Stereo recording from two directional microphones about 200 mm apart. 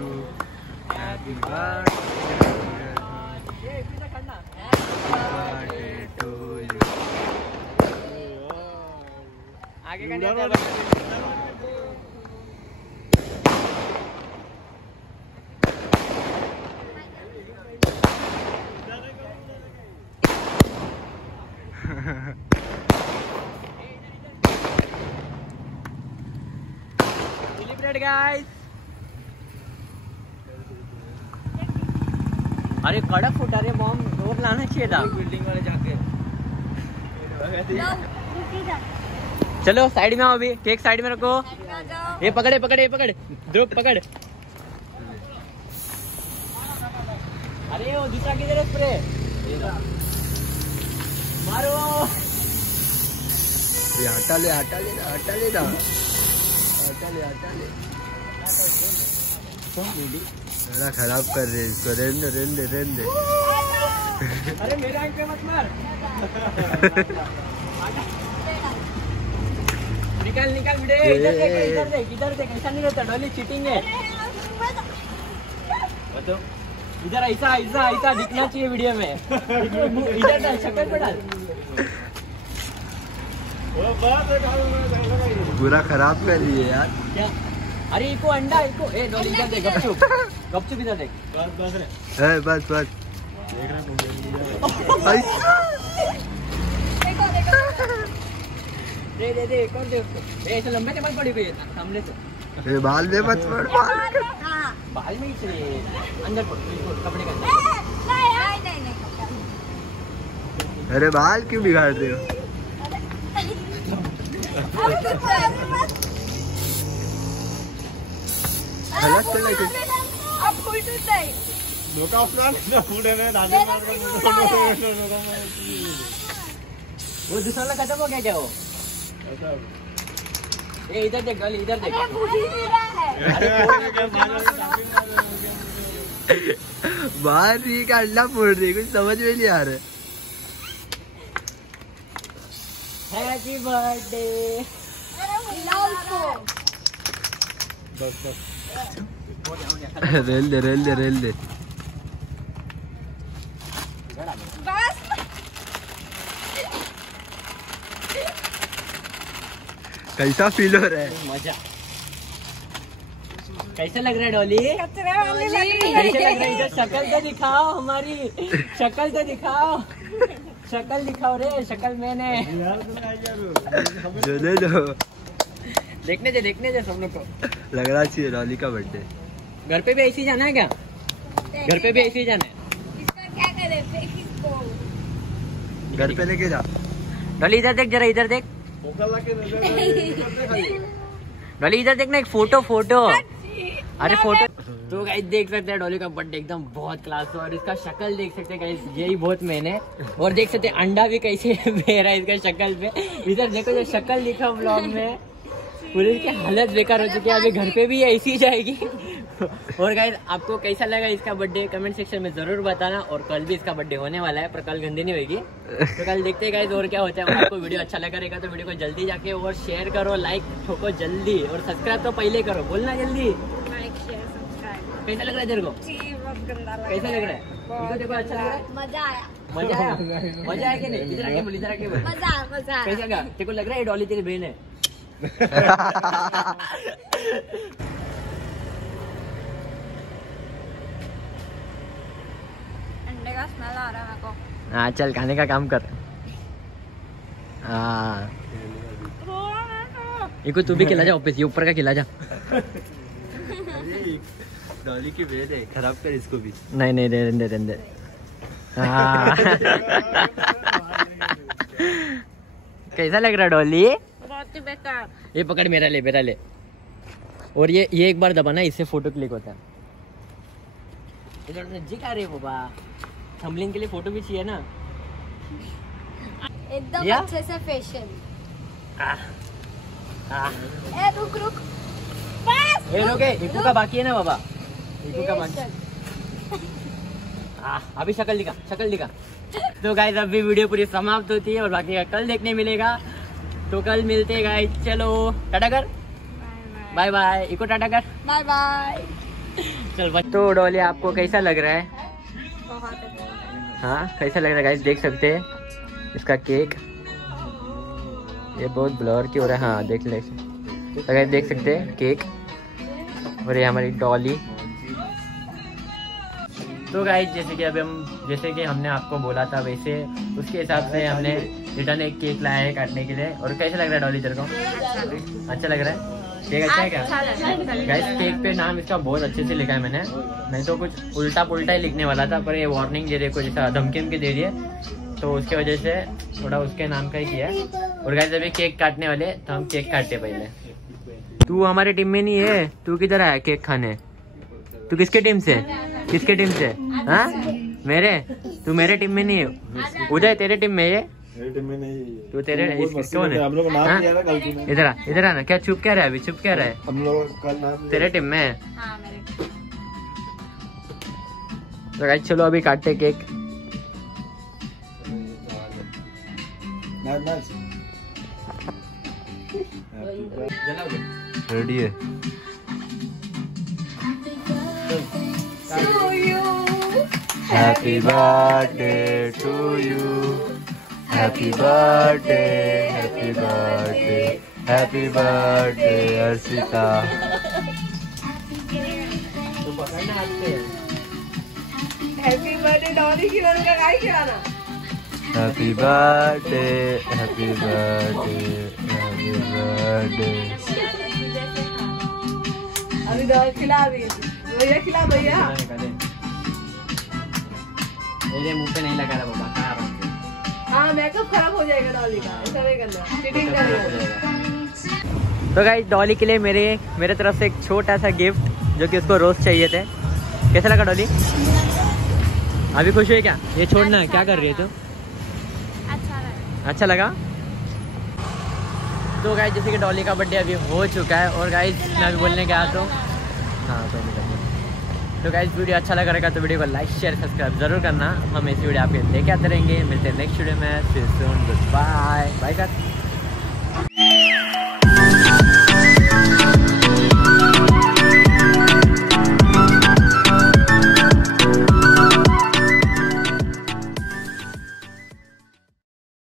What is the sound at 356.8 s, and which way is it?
Speech, 50° right (ahead or behind).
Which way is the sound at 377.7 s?
Centre (ahead or behind).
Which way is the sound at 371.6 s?
5° right (ahead or behind).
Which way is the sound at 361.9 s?
5° right (ahead or behind).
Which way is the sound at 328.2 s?
15° right (ahead or behind).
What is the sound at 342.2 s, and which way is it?
Speech, 10° right (ahead or behind).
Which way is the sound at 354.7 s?
10° right (ahead or behind).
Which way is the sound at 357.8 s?
10° right (ahead or behind).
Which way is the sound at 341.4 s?
15° right (ahead or behind).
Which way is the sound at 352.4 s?
10° right (ahead or behind).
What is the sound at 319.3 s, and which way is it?
Speech, 5° right (ahead or behind).